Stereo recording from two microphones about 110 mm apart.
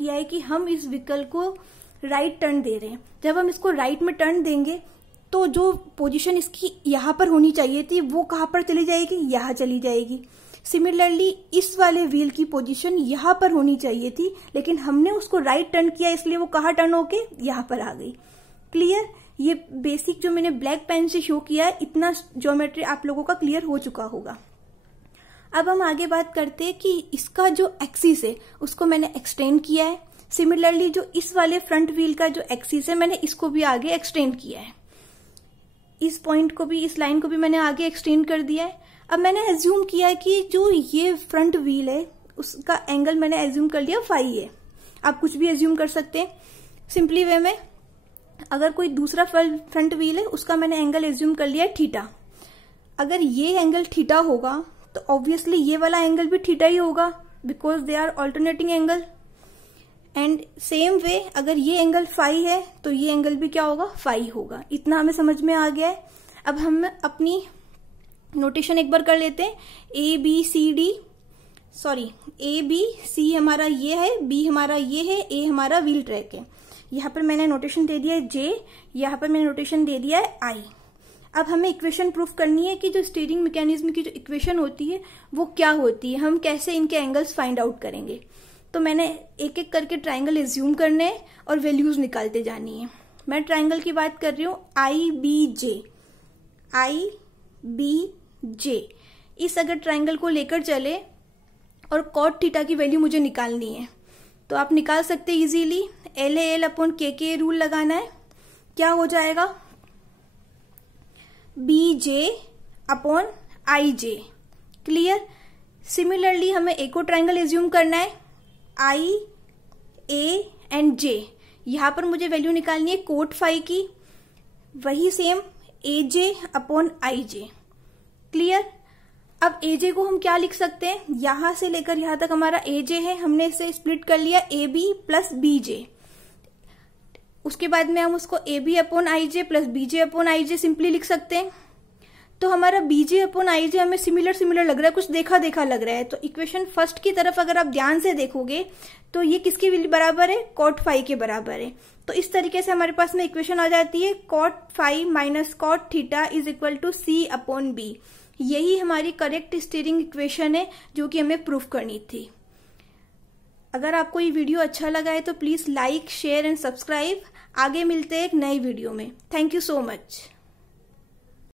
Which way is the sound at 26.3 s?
40° right (ahead or behind).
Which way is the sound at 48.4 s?
25° right (ahead or behind).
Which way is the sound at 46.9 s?
80° right.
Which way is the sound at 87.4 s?
15° right (ahead or behind).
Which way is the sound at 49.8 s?
35° right (ahead or behind).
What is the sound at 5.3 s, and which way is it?
A woman's voice, 45° right (ahead or behind).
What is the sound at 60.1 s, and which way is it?
A woman's voice, 55° right (ahead or behind).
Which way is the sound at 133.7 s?
45° right (ahead or behind).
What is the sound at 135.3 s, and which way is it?
A woman's voice, 10° right (ahead or behind).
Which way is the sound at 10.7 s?
35° right (ahead or behind).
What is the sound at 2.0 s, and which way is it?
A woman's voice, 20° right (ahead or behind).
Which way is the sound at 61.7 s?
25° right (ahead or behind).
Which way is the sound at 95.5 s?
35° right (ahead or behind).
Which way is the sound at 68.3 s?
70° right (ahead or behind).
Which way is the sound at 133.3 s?
25° right (ahead or behind).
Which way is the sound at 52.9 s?
45° right (ahead or behind).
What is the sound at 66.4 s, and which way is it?
A woman's voice, 10° right (ahead or behind).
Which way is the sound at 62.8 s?
45° right (ahead or behind).